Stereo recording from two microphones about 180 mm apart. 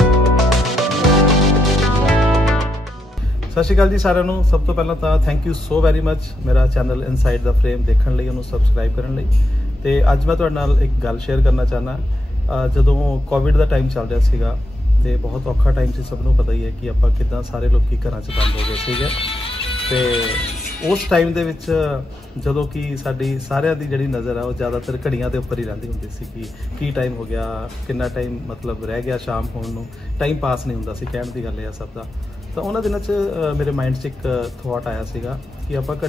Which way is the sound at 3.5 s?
Centre (ahead or behind).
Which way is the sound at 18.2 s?
30° left (ahead or behind).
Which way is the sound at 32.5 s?
Centre (ahead or behind).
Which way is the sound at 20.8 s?
Centre (ahead or behind).